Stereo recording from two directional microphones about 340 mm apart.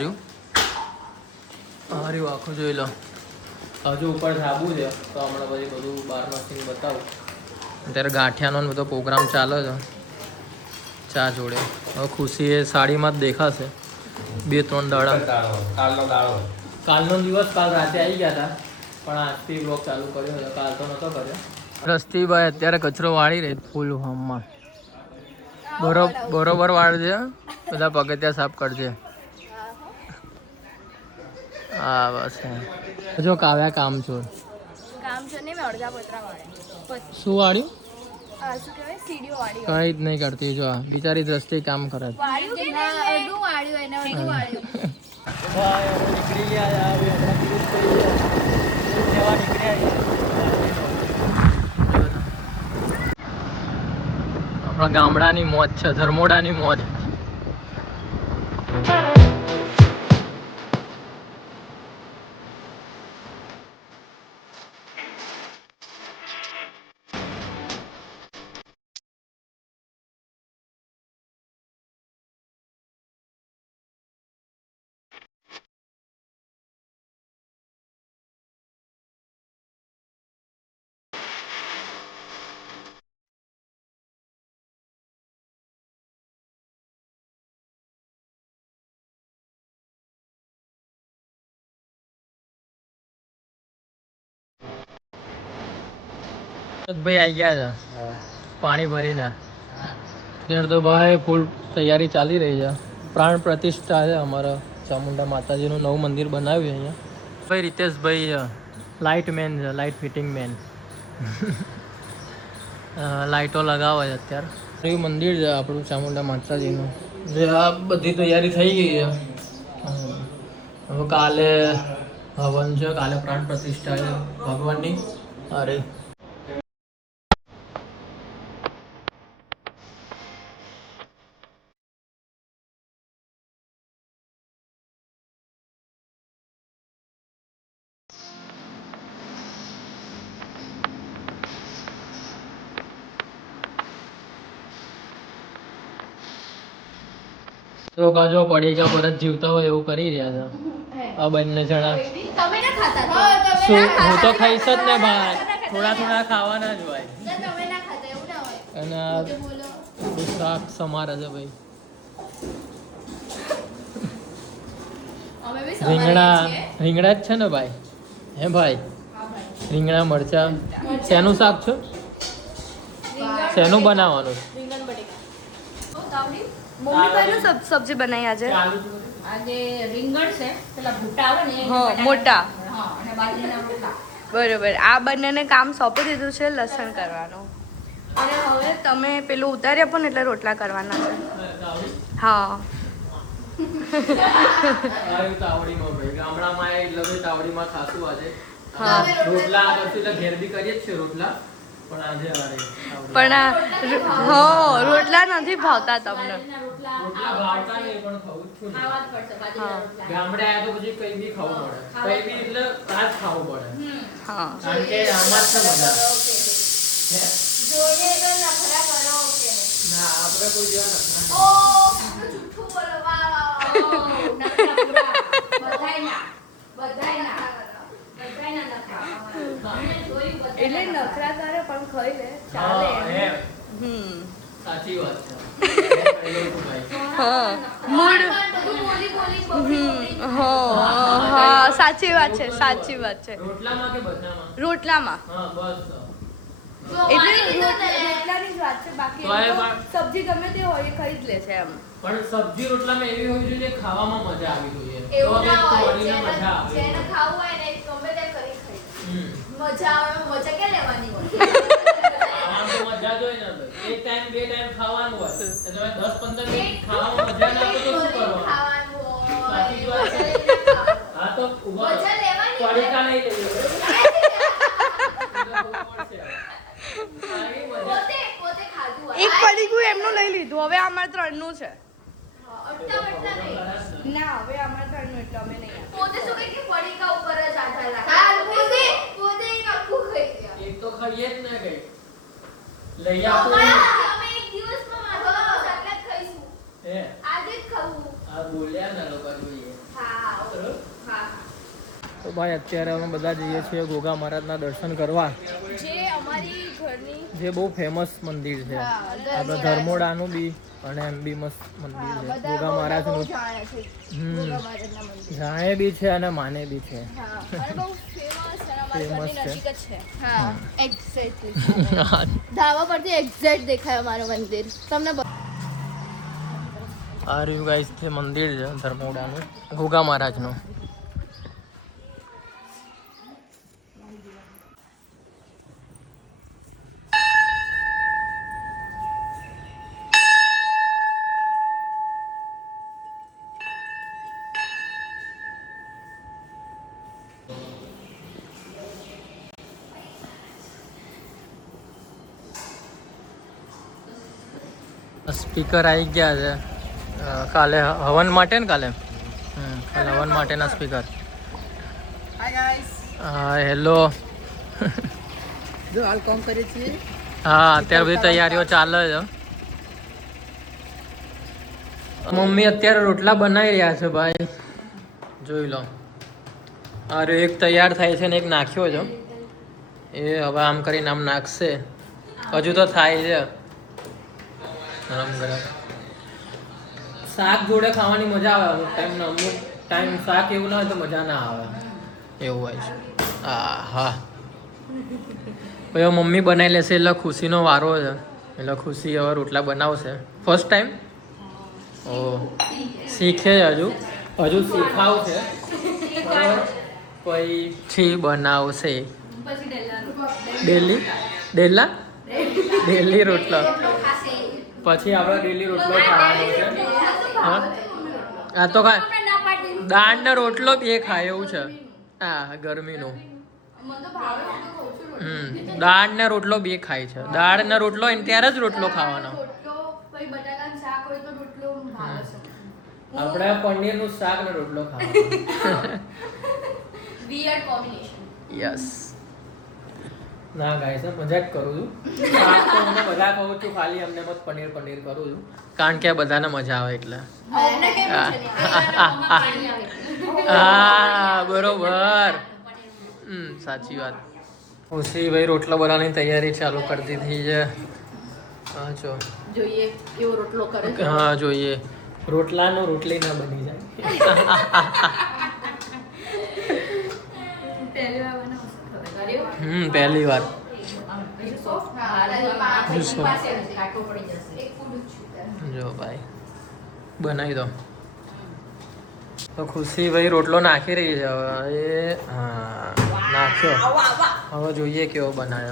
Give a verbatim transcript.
હારી આખું જોઈ લો. હજુ ઉપર ધાબુ છે તો હમણાં પછી બધું બહારમાંથી બતાવું. અત્યારે ગાંઠિયાનો બધો પ્રોગ્રામ ચાલે છે ચા જોડે. હવે ખુશી એ સાડીમાં જ દેખાશે બે ત્રણ દાડા. કાલનો દાડો કાલનો દિવસ કાલ રાતે આવી ગયા હતા પણ આજથી બ્લોગ ચાલુ કર્યો હતો. કાલ તો નહોતો કર્યો. રસ્તીભાઈ અત્યારે કચરો વાળી રહી ફૂલ હોમમાં. બરોબર બરોબર વાળજે, બધા પગથિયા સાફ કરજે. હા બસ જો કાવ્યા કામ છો કામ છો ને મેં અડધા પતરા વાળ્યા. શું વાળ્યું? શું કહેવાય સીડીઓ વાળી. કઈ જ નહીં કરતી જો બિચારી દ્રષ્ટિ કામ કરે. વાળ્યું કે ના અડધું વાળ્યું એને અડધું વાળ્યું. ભાઈ અમે નીકળી ગયા આવી હમણાં દિવસ કરી જવા નીકળ્યા. આપણા ગામડાની મોજ છે, ધર્મોડાની મોજ. ભાઈ આવી ગયા છે પાણી ભરીને. ત્યારે તો ભાઈ ફૂલ તૈયારી ચાલી રહી છે. પ્રાણ પ્રતિષ્ઠા છે અમારા ચામુંડા માતાજીનું નવું મંદિર બનાવ્યું અહીંયા. ભાઈ રીતેશભાઈ લાઇટ મેન છે, લાઇટ ફિટિંગ મેન. લાઇટો લગાવે છે અત્યારે. એવું મંદિર છે આપણું ચામુંડા માતાજીનું. જે આ બધી તૈયારી થઈ ગઈ છે. હવે કાલે હવન છે, કાલે પ્રાણ પ્રતિષ્ઠા છે ભગવાનની. અરે તો કાજો પડી ગયા પરત જીવતા હોય એવું કરી રહ્યા છે આ બંને જણા. તમે ના ખાતા? શું હું તો ખાઈશ જ ને ભાઈ, થોડા થોડા ખાવાના જ હોય. તમે ના ખાતા એવું ના હોય. અને શાક સમારે છે ભાઈ. રીંગણા રીંગણા જ છે ને ભાઈ? હે ભાઈ રીંગણા મરચા. શેનું શાક છે? શેનું બનાવવાનું? મમ્મી કઈનું સબ્જી બનાવી આજે? આજે રીંગણ છે, પેલા ભૂટા આવે ને હા મોટા. હા અને બાજરીના રોટલા. બરોબર. આ બંનેને કામ સોંપી દીધું છે લસણ કરવાનું. અને હવે તમે પેલું ઉતારી આપો ને એટલે રોટલા કરવાના છે. હા તાવડીમાં ભાઈ ગામડામાં એટલે તાવડીમાં ખાતું આજે. હા રોટલા કરતું ઘેર બી કરીએ જ છે રોટલા પણ હા રોટલા નથી ભાવતા તમને. એટલે નખરા કરે પણ ખાઈ લે ચાલે. હમ સાચી વાત છે. હા મૂડ હા હા સાચી વાત છે, સાચી વાત છે. રોટલામાં કે બધામાં? રોટલામાં. હા બસ રોટલાની જ વાત છે, બાકી સબ્જી ગમે તે હોય એ ખાઈ જ લે છે એમ. પણ સબ્જી રોટલામાં એવી હોવી જોઈએ ખાવામાં મજા આવી જોઈએ. એવું ના હોય મજા આવે, જેને ખાવું હોય ને ગમે તે કરી ખાઈ મજા આવે. મજા કે લેવાની હોય મજા જોઈ ને એક ટાઈમ બે ટાઈમ ખાવાનું હોય એટલે દસ પંદર મિનિટ ખાવામાં મજા ના આવે તો શું કરવાનું? ખાવાનું હોય સાચી વાત છે. હા તો મજા લેવાની પડીકા લઈ લેજો. પોતે પોતે ખાધું એક પડીકું એમનું લઈ લીધું. હવે અમાર ત્રણનું છે. અટતા અટતા નહીં ના, હવે અમાર ત્રણનું એટલે અમે નહીં. પોતે શું કે પડીકા ઉપર જ આધાર રાખે. હા પોતે પોતે એક આખું ખાઈ ગયા. એક તો ખાઈએ જ ના ગઈ લઈ આપો. અમે એક દિવસમાં માથા આટલા જ ખાઈશું. હે આજે જ ખાવું. આ બોલ્યા ના લોકો જોઈએ. હા હા. તો ભાઈ અત્યારે અમે બધા જઈએ છીએ ગોગા મહારાજના દર્શન કરવા, જે અમારી ઘરની જે બહુ ફેમસ મંદિર છે. આપણે ધર્મોડાનું બી અને એમ બી મસ્ત મંદિર છે ગોગા મહારાજનું. હમ જાણે બી છે અને માને બી છે. ફેમસ છે. હા એક્ઝેક્ટલી ધાબા પરથી એક્ઝેક્ટ દેખાય અમારું મંદિર તમને. આ રહ્યું ગાઈસ છે મંદિર છે ધર્મોડાનું ગોગા મહારાજનું. સ્પીકર આવી ગયા છે કાલે હવન માટે ને કાલે કાલે હવન માટેના સ્પીકર. હા હેલો. જો હાલ કામ કરે છે. હા અત્યારે બધી તૈયારીઓ ચાલે છે. મમ્મી અત્યારે રોટલા બનાવી રહ્યા છે ભાઈ, જોઈ લો. અરે એક તૈયાર થાય છે ને એક નાખ્યો છે. એ હવે આમ કરીને આમ નાખશે. હજુ તો થાય છે ગરમ ગરમ. શાક જોડે ખાવાની મજા આવે. અમુક ટાઈમ ને અમુક ટાઈમ શાક એવું ના હોય તો મજા ના આવે એવું હોય છે. હા હા ભાઈ મમ્મી બનાવી લેશે એટલે ખુશીનો વારો છે. એટલે ખુશી હવે રોટલા બનાવશે ફર્સ્ટ ટાઈમ. ઓ શીખે હજુ હજુ શીખાવશે પછી બનાવશે. ડેલી ડેલા ડેલી રોટલો પછી આપણે ડેલી રોટલો ખાવાનો છે. હા આ તો ખાય દાળ ને રોટલો બે ખાય એવું છે. હા ગરમીનું હમ દાળ ને રોટલો બે ખાય છે. દાળ ને રોટલો એને ત્યારે જ રોટલો ખાવાનો. આપણે પનીર નું શાક ને રોટલો ખાવાનો. યસ ના ગાઈસ મજાક કરું છું. બધા કહું છું ખાલી અમને મત પનીર પનીર કરું છું કારણ કે બધાને મજા આવે એટલે. હા બરોબર હમ સાચી વાત. ખુશી ભાઈ રોટલો બનાવવાની તૈયારી ચાલુ કરી દીધી છે. હા જો જોઈએ કેવો રોટલો કરે. હા જોઈએ રોટલાનો રોટલી ના બની જાય. હમ પહેલી વાર જો ભાઈ બનાવી દો. તો ખુશી ભાઈ રોટલો નાખી રહી છે હવે. એ હા નાખ્યો. હવે જોઈએ કેવો બનાવ્યો.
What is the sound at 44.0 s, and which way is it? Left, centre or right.
Speech, centre.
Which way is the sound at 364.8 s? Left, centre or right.
Centre.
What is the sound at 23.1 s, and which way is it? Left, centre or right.
A woman's voice, centre.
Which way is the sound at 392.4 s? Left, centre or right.
Centre.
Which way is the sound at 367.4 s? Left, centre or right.
Centre.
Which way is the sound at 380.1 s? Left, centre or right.
Centre.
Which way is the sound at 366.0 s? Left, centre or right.
Right.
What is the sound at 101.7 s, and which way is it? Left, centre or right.
Speech, centre.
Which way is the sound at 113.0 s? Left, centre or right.
Centre.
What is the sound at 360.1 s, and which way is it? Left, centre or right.
Speech, centre.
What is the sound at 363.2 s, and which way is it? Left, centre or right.
Speech, centre.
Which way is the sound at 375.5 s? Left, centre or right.
Centre.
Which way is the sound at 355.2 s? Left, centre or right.
Centre.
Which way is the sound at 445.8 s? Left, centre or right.
Centre.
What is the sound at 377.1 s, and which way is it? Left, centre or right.
A man's voice, centre.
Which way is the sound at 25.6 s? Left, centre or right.
Centre.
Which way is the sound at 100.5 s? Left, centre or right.
Centre.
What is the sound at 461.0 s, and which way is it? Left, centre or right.
Speech, centre.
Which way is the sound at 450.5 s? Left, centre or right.
Centre.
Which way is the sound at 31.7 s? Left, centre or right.
Centre.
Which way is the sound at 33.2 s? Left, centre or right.
Centre.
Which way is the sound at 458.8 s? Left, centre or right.
Centre.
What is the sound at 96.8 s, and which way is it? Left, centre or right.
Speech, centre.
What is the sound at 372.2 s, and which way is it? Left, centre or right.
A man's voice, centre.